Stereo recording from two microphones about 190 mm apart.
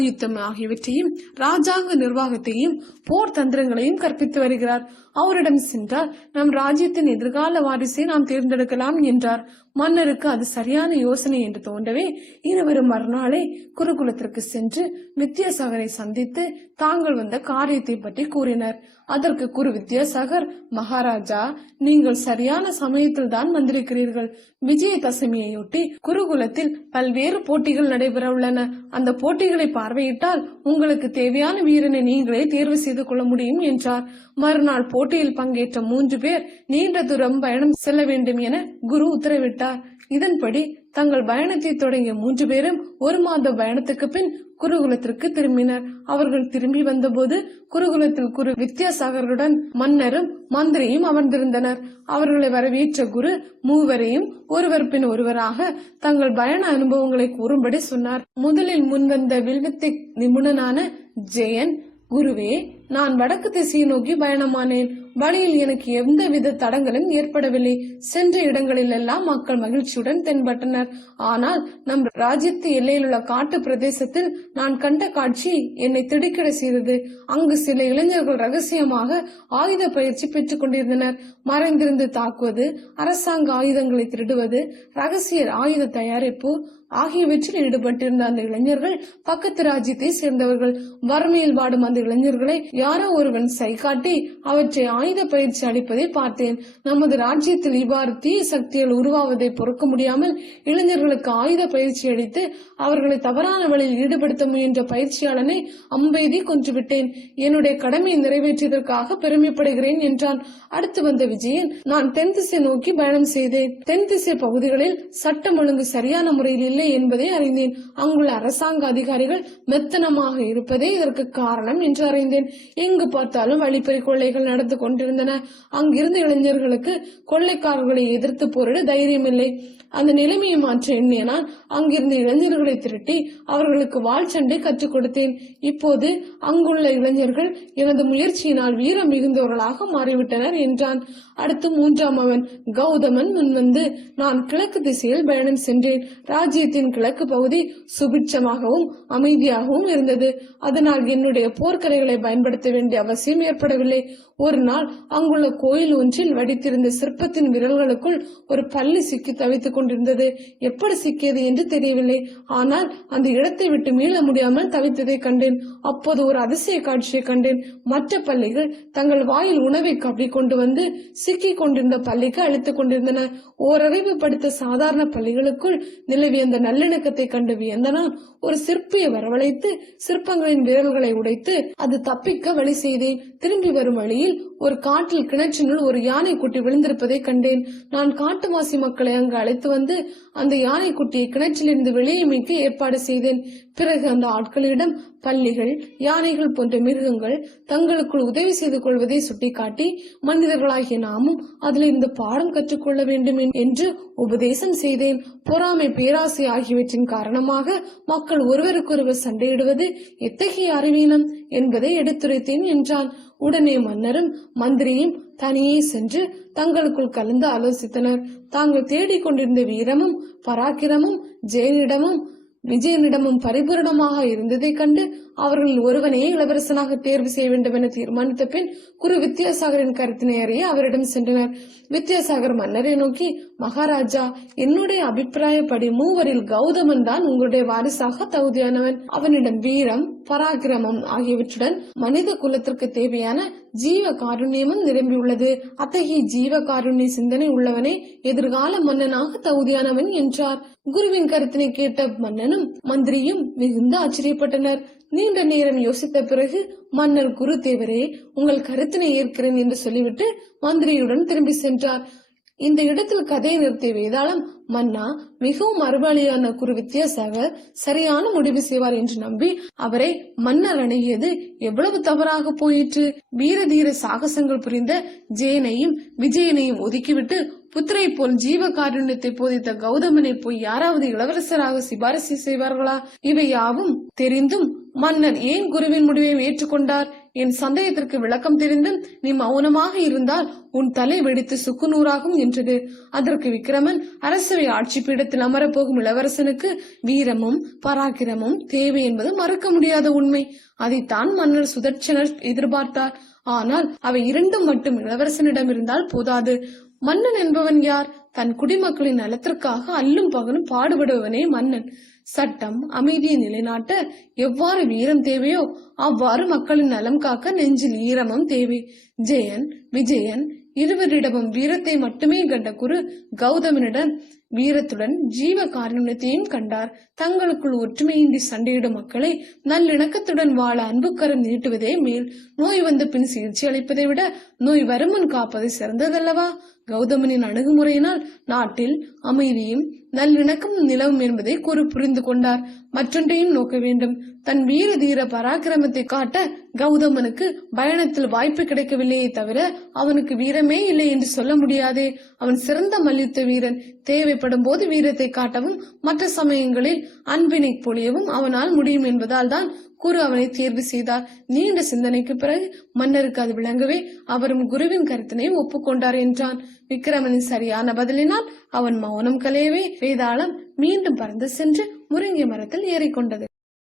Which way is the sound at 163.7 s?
25° right (ahead or behind).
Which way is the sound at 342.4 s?
20° right (ahead or behind).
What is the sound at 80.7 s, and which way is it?
A woman's voice, 15° right (ahead or behind).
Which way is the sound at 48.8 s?
15° right (ahead or behind).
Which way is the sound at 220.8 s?
20° right (ahead or behind).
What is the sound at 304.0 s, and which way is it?
A woman's voice, 20° right (ahead or behind).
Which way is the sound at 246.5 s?
15° right (ahead or behind).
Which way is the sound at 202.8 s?
20° right (ahead or behind).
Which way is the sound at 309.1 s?
5° right (ahead or behind).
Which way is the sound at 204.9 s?
15° right (ahead or behind).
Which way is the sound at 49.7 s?
Centre (ahead or behind).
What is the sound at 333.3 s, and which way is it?
A woman's voice, 20° right (ahead or behind).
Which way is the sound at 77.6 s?
15° right (ahead or behind).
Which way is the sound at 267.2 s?
20° right (ahead or behind).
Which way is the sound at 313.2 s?
Centre (ahead or behind).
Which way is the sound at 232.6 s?
20° right (ahead or behind).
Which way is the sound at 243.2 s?
20° right (ahead or behind).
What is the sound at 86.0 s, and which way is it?
A woman's voice, 20° right (ahead or behind).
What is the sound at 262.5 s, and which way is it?
Speech, 20° right (ahead or behind).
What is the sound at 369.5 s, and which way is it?
Speech, 15° right (ahead or behind).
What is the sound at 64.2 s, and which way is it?
A woman's voice, 10° right (ahead or behind).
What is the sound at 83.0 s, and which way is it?
A woman's voice, 20° right (ahead or behind).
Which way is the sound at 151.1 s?
25° right (ahead or behind).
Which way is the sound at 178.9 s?
25° right (ahead or behind).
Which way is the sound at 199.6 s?
20° right (ahead or behind).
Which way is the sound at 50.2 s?
15° right (ahead or behind).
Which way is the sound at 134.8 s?
Centre (ahead or behind).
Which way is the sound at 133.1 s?
25° right (ahead or behind).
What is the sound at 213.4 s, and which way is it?
A woman's voice, 20° right (ahead or behind).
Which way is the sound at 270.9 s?
20° right (ahead or behind).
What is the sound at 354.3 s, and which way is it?
A woman's voice, centre (ahead or behind).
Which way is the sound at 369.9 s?
5° right (ahead or behind).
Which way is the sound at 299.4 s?
20° right (ahead or behind).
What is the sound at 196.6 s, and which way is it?
A woman's voice, centre (ahead or behind).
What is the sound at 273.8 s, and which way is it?
A woman's voice, centre (ahead or behind).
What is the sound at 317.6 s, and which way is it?
A woman's voice, centre (ahead or behind).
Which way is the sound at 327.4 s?
Centre (ahead or behind).